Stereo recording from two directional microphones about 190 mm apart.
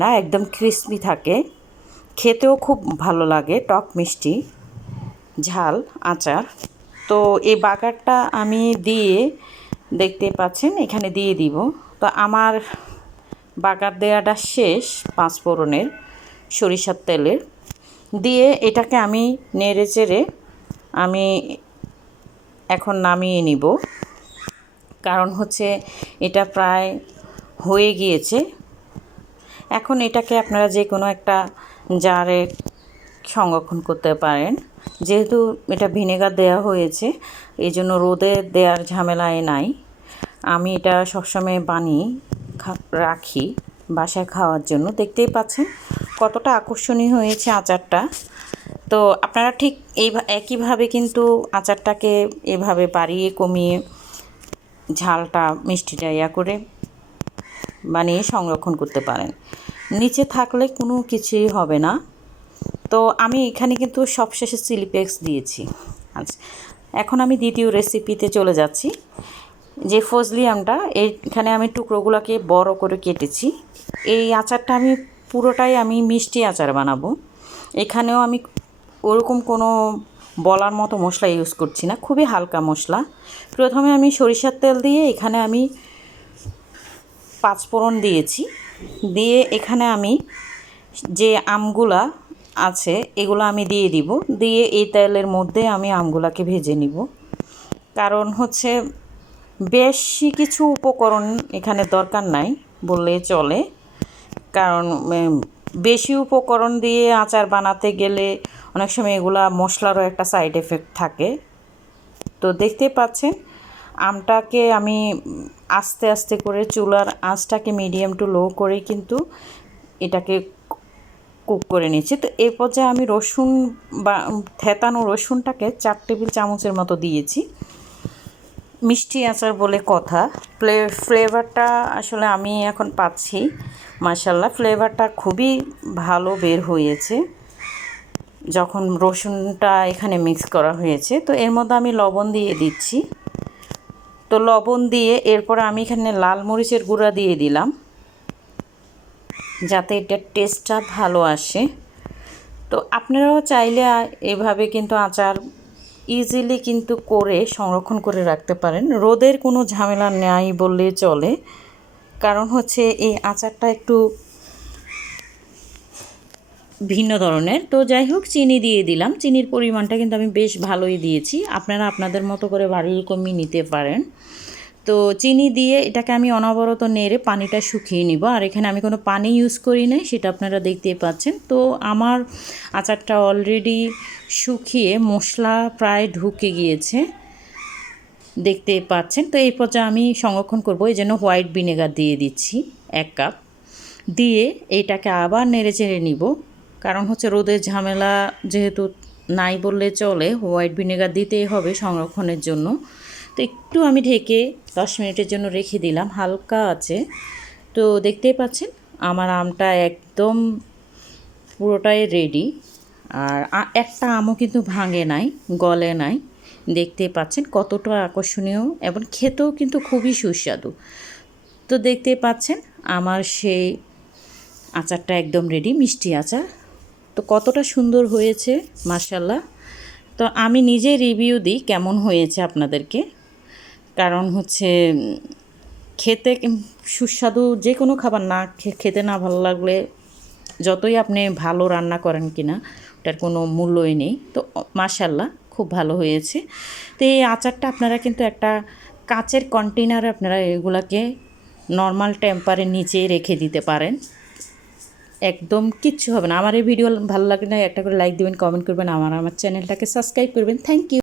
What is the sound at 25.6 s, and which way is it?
Speech, 5° left (ahead or behind).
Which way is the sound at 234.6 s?
5° right (ahead or behind).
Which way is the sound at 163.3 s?
15° right (ahead or behind).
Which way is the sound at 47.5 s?
Centre (ahead or behind).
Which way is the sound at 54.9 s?
5° left (ahead or behind).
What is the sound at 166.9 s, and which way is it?
A woman's voice, centre (ahead or behind).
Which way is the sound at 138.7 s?
10° left (ahead or behind).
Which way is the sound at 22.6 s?
5° left (ahead or behind).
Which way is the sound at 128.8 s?
10° right (ahead or behind).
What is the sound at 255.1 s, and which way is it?
Speech, 10° right (ahead or behind).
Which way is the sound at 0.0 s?
10° left (ahead or behind).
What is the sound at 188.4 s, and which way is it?
Speech, 10° right (ahead or behind).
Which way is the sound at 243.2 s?
5° left (ahead or behind).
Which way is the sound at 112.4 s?
10° left (ahead or behind).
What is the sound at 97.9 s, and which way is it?
Speech, 5° left (ahead or behind).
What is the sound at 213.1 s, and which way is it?
Speech, 10° right (ahead or behind).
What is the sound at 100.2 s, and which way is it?
Speech, 10° left (ahead or behind).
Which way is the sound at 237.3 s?
10° right (ahead or behind).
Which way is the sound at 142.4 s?
Centre (ahead or behind).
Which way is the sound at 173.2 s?
5° right (ahead or behind).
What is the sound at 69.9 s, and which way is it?
A woman's voice, 10° left (ahead or behind).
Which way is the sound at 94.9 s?
5° left (ahead or behind).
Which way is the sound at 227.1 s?
5° right (ahead or behind).